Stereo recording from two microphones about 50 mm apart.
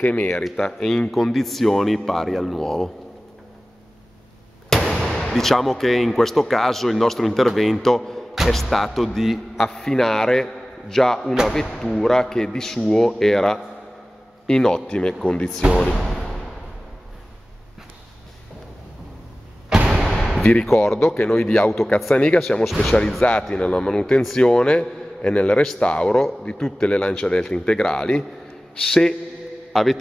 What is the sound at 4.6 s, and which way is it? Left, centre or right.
A man's voice, centre.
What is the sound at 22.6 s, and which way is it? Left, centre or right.
Speech, centre.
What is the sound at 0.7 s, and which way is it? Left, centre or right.
A man's voice, centre.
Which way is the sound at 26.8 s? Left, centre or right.
Left.